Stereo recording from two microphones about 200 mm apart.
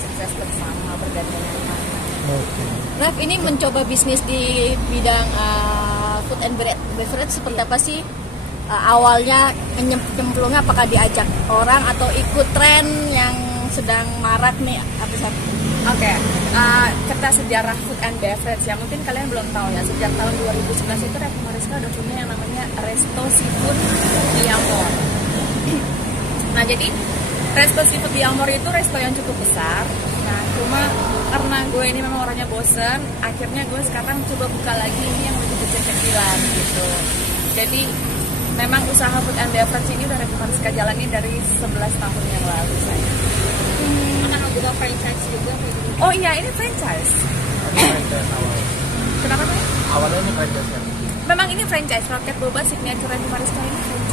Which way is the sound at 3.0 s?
25° left (ahead or behind).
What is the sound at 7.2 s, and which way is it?
Speech, 20° left (ahead or behind).